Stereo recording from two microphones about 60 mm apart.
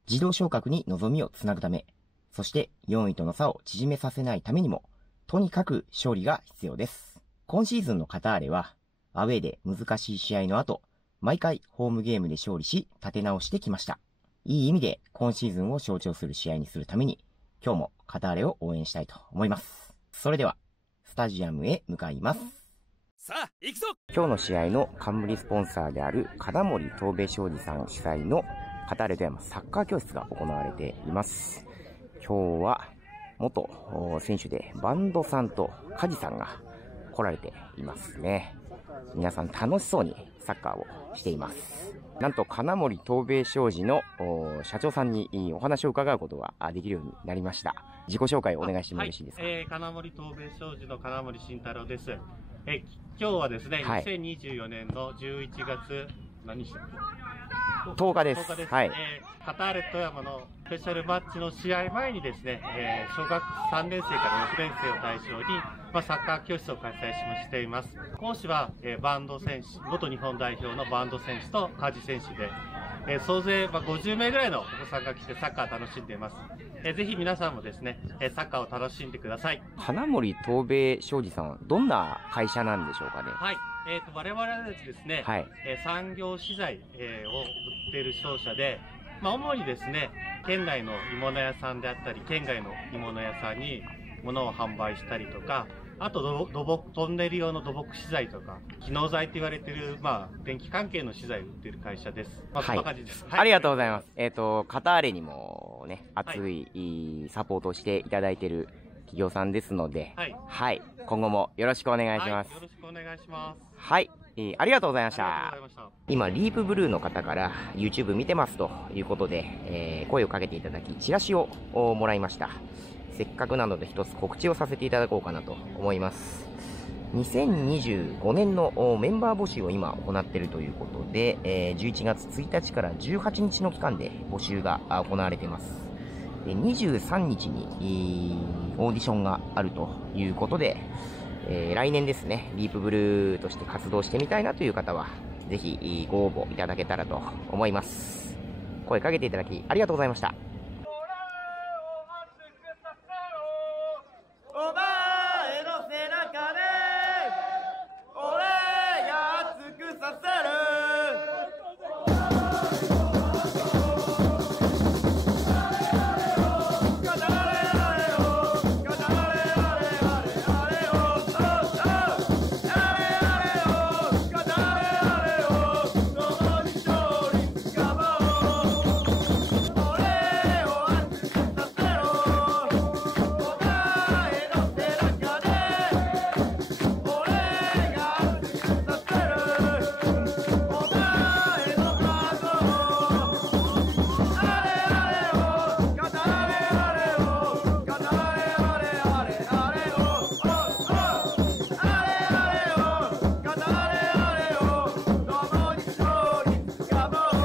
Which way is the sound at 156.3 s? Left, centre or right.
Right.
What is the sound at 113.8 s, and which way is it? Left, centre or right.
Speech, right.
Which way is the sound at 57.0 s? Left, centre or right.
Right.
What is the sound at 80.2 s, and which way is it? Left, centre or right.
Speech, centre.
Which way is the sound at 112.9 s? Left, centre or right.
Centre.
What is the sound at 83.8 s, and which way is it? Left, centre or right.
Speech, centre.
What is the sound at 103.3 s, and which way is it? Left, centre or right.
Speech, centre.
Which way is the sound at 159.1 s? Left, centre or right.
Right.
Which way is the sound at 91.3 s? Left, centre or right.
Left.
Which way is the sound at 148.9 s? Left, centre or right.
Right.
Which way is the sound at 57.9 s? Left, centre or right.
Right.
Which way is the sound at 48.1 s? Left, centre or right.
Centre.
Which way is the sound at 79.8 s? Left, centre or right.
Centre.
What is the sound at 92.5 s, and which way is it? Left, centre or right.
A man's voice, centre.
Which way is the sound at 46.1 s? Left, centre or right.
Centre.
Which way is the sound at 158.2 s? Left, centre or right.
Right.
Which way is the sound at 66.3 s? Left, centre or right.
Centre.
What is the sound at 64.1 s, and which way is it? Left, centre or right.
Speech, right.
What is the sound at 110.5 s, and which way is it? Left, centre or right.
Speech, right.